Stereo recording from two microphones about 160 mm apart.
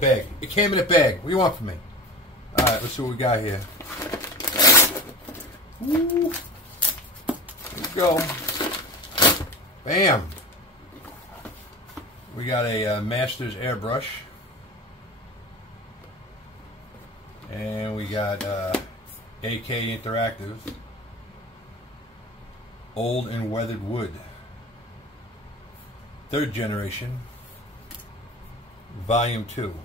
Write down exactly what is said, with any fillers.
Bag. It came in a bag. What do you want from me? Alright, let's see what we got here. Ooh. Here we go. Bam. We got a uh, Masters airbrush. And we got uh, A K Interactive. Old and weathered wood. Third generation. Volume two.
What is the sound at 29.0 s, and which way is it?
Speech, 45° left (ahead or behind).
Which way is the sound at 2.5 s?
15° left (ahead or behind).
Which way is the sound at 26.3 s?
40° left (ahead or behind).